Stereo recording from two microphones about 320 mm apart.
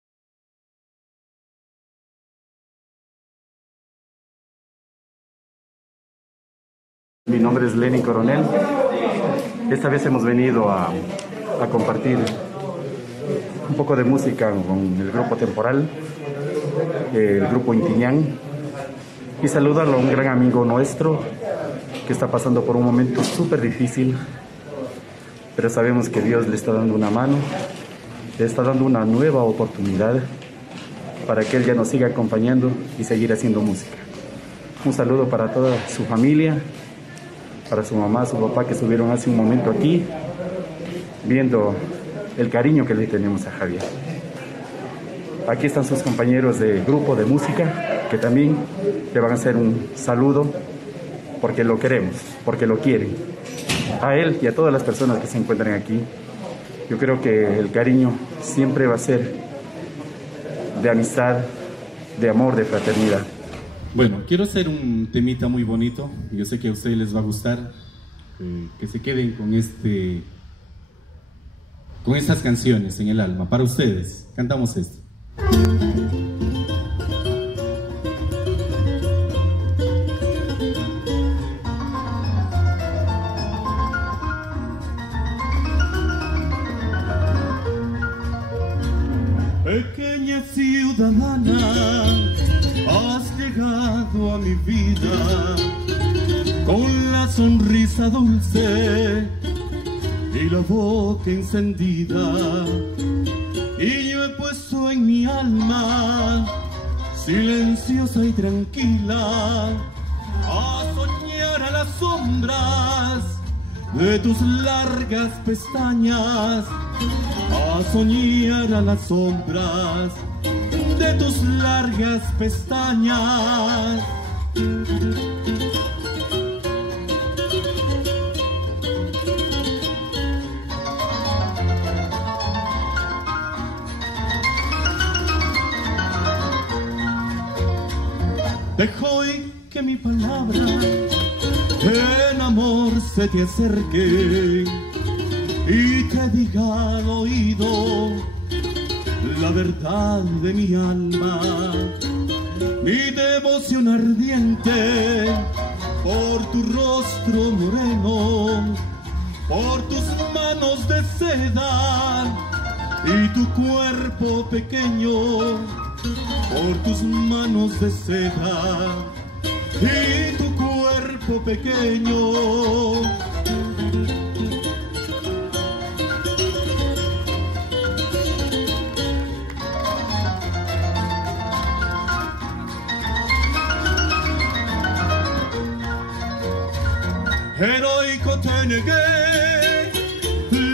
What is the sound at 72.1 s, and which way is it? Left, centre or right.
A man's voice, centre.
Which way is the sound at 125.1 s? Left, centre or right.
Centre.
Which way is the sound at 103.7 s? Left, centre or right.
Centre.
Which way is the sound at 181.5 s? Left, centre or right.
Centre.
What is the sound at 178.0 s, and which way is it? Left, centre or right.
Music, centre.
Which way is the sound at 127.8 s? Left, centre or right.
Centre.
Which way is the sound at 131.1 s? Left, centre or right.
Centre.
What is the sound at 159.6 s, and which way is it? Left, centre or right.
Music, centre.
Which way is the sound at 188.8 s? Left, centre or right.
Right.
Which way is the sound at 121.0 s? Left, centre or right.
Centre.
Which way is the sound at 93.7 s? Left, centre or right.
Right.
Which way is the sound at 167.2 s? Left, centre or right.
Centre.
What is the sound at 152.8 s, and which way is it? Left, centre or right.
Music, centre.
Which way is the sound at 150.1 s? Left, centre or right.
Centre.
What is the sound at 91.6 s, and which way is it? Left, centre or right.
Music, right.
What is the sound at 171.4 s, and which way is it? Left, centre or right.
Music, centre.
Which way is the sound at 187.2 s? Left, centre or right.
Centre.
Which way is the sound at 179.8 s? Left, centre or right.
Centre.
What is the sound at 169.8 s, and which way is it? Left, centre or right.
Music, centre.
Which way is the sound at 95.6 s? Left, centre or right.
Centre.